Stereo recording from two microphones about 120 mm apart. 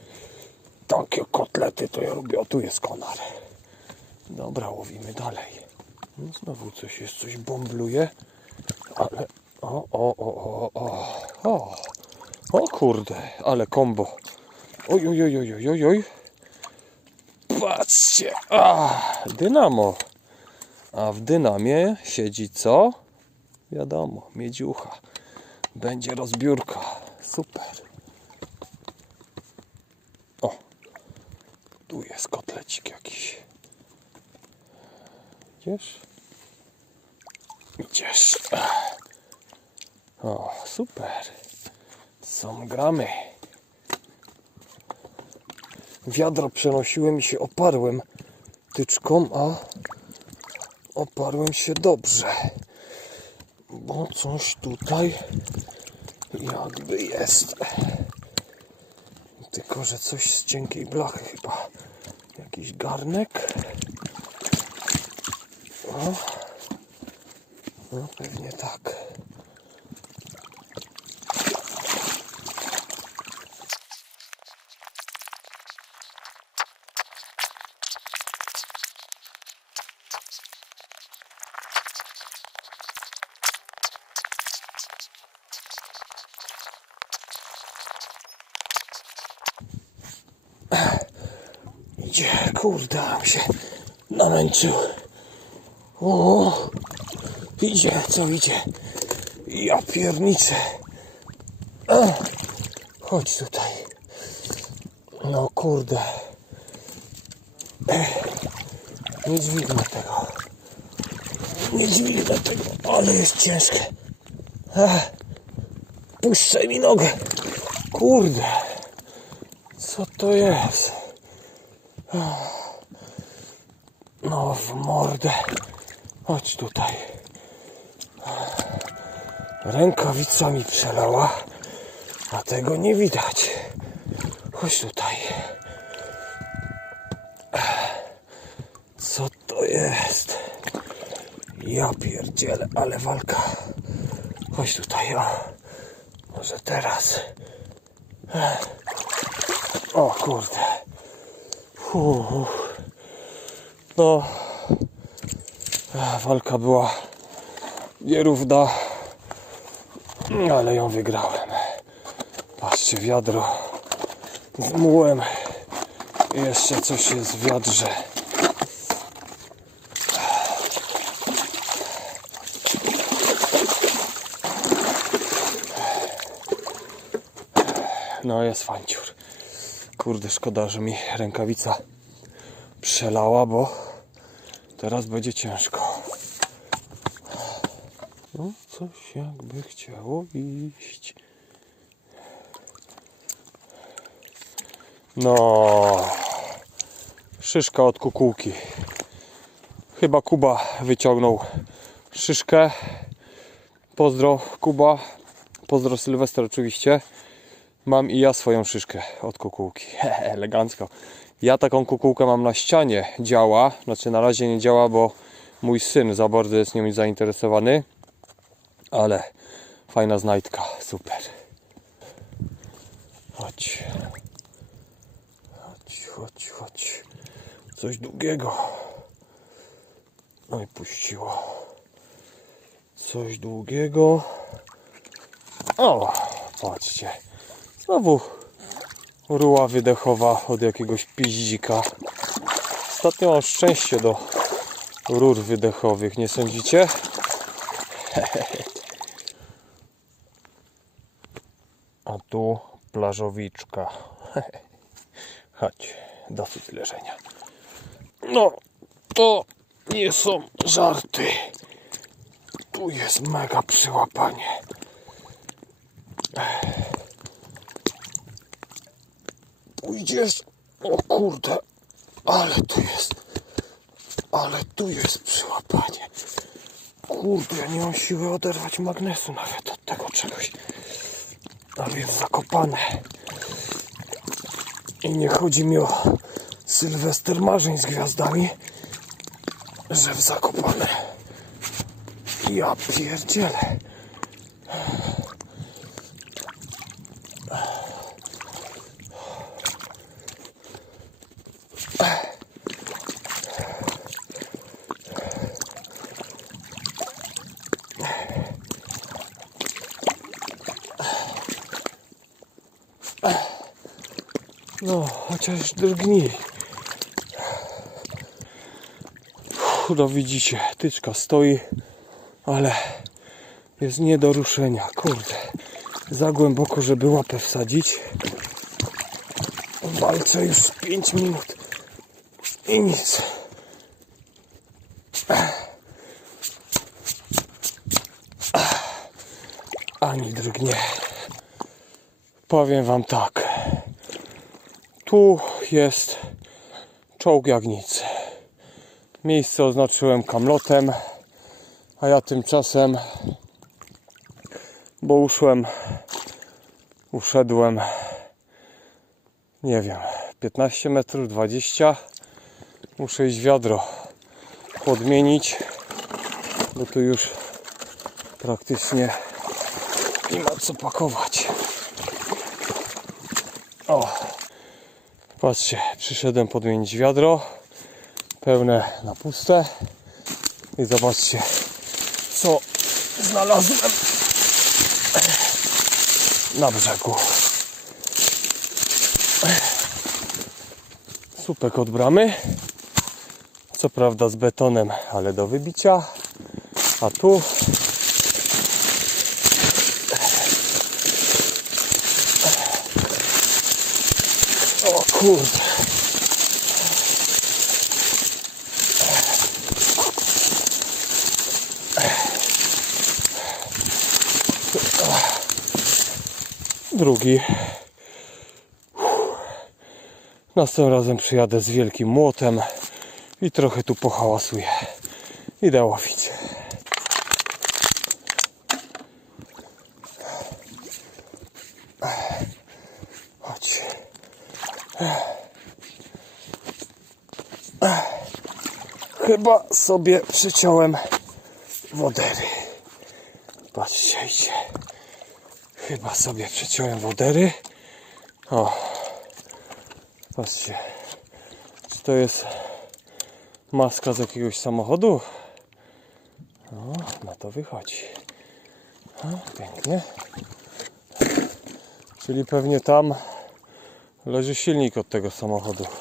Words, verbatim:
Takie kotlety to ja lubię. O, tu jest konar. Dobra, łowimy dalej. No, znowu coś jest, coś bąbluje. Ale... O, o, o, o, o, o. O kurde, ale kombo. Oj, oj, oj, oj, oj, oj. Patrzcie. A, dynamo. A w dynamie siedzi co? Wiadomo, miedziucha. Będzie rozbiórka. Super. O, tu jest kotlecik jakiś. Idziesz? Idziesz. O, super. Są gramy. Wiadro przenosiłem i się oparłem tyczką, a oparłem się dobrze. Bo coś tutaj jakby jest. Tylko że coś z cienkiej blachy chyba. Jakiś garnek. O. No pewnie tak. Idzie, kurde, am się namęczył. O, idzie, co idzie? Ja pierniczę. A, chodź tutaj. No kurde. Nie dźwignę tego. Nie dźwignę tego, ale jest ciężkie. Ech. Puszczaj mi nogę. Kurde. Co to jest? No w mordę. Chodź tutaj. Rękawica mi przelała, a tego nie widać. Chodź tutaj. Co to jest? Ja pierdzielę, ale walka. Chodź tutaj, o. Może teraz. O kurde. Uff. No. Walka była nierówna, ale ją wygrałem. Patrzcie, wiadro z mułem. Jeszcze coś jest w wiadrze. No jest fanciur. Kurde, szkoda, że mi rękawica przelała, bo teraz będzie ciężko. No, coś jakby chciało iść. No, szyszka od kukułki. Chyba Kuba wyciągnął szyszkę. Pozdro Kuba. Pozdro Sylwester oczywiście. Mam i ja swoją szyszkę od kukułki. Elegancko. Ja taką kukułkę mam na ścianie. Działa. Znaczy na razie nie działa, bo mój syn za bardzo jest nią zainteresowany. Ale fajna znajdka. Super. Chodź. Chodź, chodź, chodź. Coś długiego. No i puściło. Coś długiego. O, patrzcie. Znowu ruła wydechowa od jakiegoś piździka. Ostatnio mam szczęście do rur wydechowych, nie sądzicie? A tu plażowiczka. Chodź, dosyć leżenia. No, to nie są żarty. Tu jest mega przyłapanie. Pójdziesz? O kurde, ale tu jest, ale tu jest przyłapanie. Kurde, ja nie mam siły oderwać magnesu nawet od tego czegoś. Ale jest zakopane. I nie chodzi mi o Sylwester marzeń z gwiazdami, że w zakopane. Ja pierdzielę. No, chociaż drgnij. No widzicie, tyczka stoi, ale jest nie do ruszenia. Kurde, za głęboko, żeby łapę wsadzić. Walczę już pięć minut i nic. Ani drgnie. Powiem wam tak. Tu jest czołg Jagnicy. Miejsce oznaczyłem kamlotem, a ja tymczasem, bo uszłem, uszedłem, nie wiem, piętnaście metrów, dwadzieścia. Muszę iść wiadro podmienić, bo tu już praktycznie nie ma co pakować. O, patrzcie, przyszedłem podmienić wiadro. Pełne na puste. I zobaczcie, co znalazłem na brzegu. Słupek od bramy. Co prawda z betonem, ale do wybicia. A tu o kurde. Drugi. Następnym razem przyjadę z wielkim młotem i trochę tu pohałasuję. Idę łowić. Chodź. Chyba sobie przyciąłem wodery. Patrzcie, idzie. Chyba sobie przeciąłem wodery. O, patrzcie, czy to jest maska z jakiegoś samochodu? O, na to wychodzi. O, pięknie. Czyli pewnie tam leży silnik od tego samochodu.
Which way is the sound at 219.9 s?
10° left (ahead or behind).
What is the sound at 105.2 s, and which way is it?
Speech, 40° left (ahead or behind).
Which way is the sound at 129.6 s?
15° left (ahead or behind).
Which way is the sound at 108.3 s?
35° right (ahead or behind).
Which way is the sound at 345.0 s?
15° left (ahead or behind).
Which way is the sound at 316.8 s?
Centre (ahead or behind).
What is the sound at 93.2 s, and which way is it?
Boat, 30° left (ahead or behind).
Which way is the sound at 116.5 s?
25° left (ahead or behind).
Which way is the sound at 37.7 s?
15° left (ahead or behind).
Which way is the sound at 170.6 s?
55° right (ahead or behind).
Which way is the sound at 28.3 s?
40° right (ahead or behind).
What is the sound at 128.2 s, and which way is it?
Horse, 20° left (ahead or behind).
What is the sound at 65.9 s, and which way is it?
Speech, 30° left (ahead or behind).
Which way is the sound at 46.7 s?
20° left (ahead or behind).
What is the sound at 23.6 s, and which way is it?
Speech, centre (ahead or behind).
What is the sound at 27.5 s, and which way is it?
Speech, 40° left (ahead or behind).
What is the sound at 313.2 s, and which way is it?
Dog, 40° left (ahead or behind).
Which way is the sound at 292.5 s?
25° left (ahead or behind).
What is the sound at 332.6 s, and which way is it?
Speech, 20° left (ahead or behind).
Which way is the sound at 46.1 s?
15° left (ahead or behind).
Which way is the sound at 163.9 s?
5° right (ahead or behind).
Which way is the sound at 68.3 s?
25° left (ahead or behind).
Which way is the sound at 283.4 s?
10° left (ahead or behind).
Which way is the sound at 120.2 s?
10° left (ahead or behind).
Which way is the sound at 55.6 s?
30° right (ahead or behind).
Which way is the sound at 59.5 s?
25° left (ahead or behind).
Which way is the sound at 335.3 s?
30° left (ahead or behind).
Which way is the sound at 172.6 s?
55° right (ahead or behind).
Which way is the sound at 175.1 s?
5° right (ahead or behind).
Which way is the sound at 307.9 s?
20° left (ahead or behind).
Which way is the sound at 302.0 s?
30° left (ahead or behind).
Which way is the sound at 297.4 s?
55° left (ahead or behind).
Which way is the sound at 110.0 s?
20° left (ahead or behind).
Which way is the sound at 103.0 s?
35° left (ahead or behind).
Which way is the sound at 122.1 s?
20° left (ahead or behind).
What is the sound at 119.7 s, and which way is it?
Rowboat, 5° left (ahead or behind).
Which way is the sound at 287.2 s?
15° left (ahead or behind).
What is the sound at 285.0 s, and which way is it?
Speech, 20° left (ahead or behind).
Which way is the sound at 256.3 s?
15° left (ahead or behind).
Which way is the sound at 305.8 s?
20° left (ahead or behind).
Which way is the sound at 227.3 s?
15° left (ahead or behind).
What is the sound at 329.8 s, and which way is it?
Speech, 25° left (ahead or behind).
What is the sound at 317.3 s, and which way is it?
Dog, 25° left (ahead or behind).